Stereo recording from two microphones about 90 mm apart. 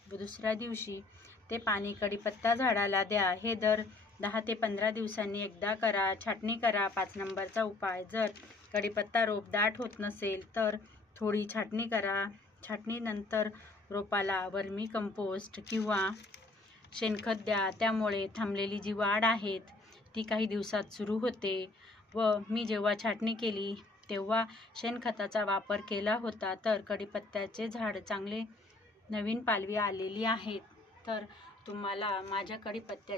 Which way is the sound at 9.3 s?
25° left (ahead or behind).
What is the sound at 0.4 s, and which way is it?
A woman's voice, 20° left (ahead or behind).